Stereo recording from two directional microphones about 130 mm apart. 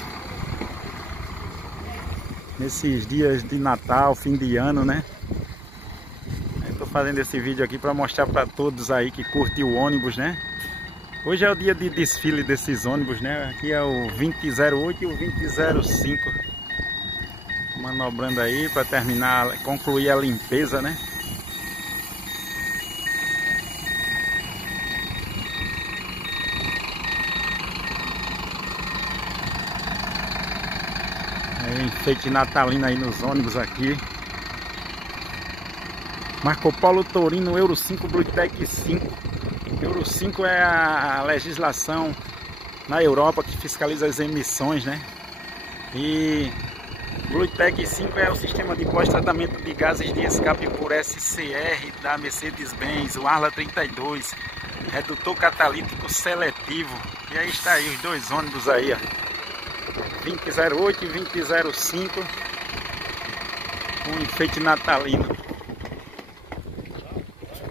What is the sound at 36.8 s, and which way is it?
Speech, 20° right (ahead or behind).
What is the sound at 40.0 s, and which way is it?
Speech, 5° right (ahead or behind).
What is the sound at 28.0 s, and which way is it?
Vehicle, 40° right (ahead or behind).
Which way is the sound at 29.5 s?
30° right (ahead or behind).